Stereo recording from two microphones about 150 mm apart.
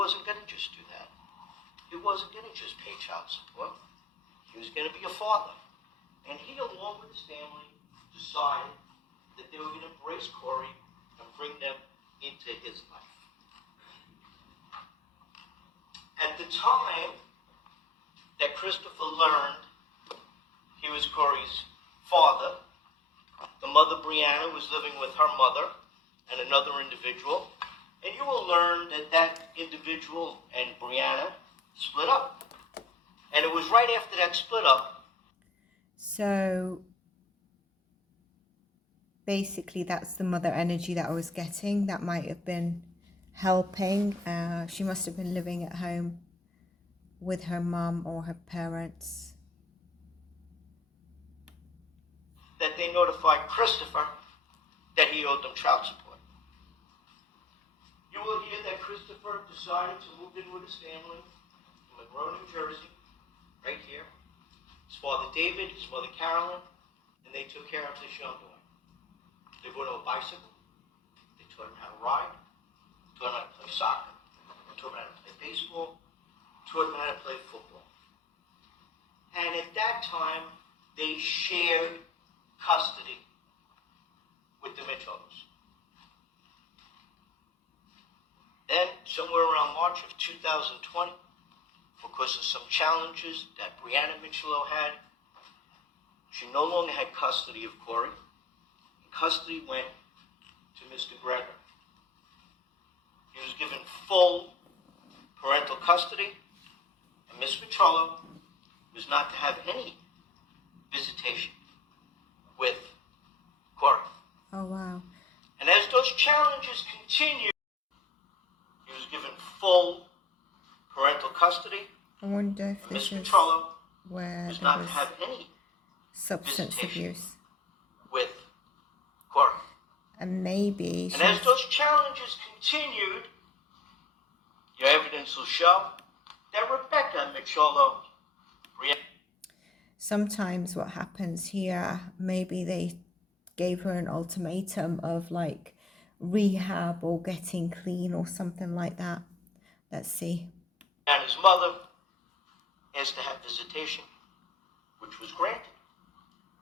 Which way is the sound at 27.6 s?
55° left (ahead or behind).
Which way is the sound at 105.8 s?
50° left (ahead or behind).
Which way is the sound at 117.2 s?
55° left (ahead or behind).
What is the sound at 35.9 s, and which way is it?
Speech, 5° right (ahead or behind).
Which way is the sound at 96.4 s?
55° left (ahead or behind).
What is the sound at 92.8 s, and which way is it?
A man's voice, 50° left (ahead or behind).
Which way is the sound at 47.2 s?
Centre (ahead or behind).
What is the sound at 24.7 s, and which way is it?
Speech, 50° left (ahead or behind).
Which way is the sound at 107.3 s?
45° left (ahead or behind).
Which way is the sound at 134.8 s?
Centre (ahead or behind).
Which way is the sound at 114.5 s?
15° left (ahead or behind).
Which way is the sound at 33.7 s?
55° left (ahead or behind).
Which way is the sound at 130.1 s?
10° left (ahead or behind).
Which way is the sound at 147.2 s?
Centre (ahead or behind).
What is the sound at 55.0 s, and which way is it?
A man's voice, 55° left (ahead or behind).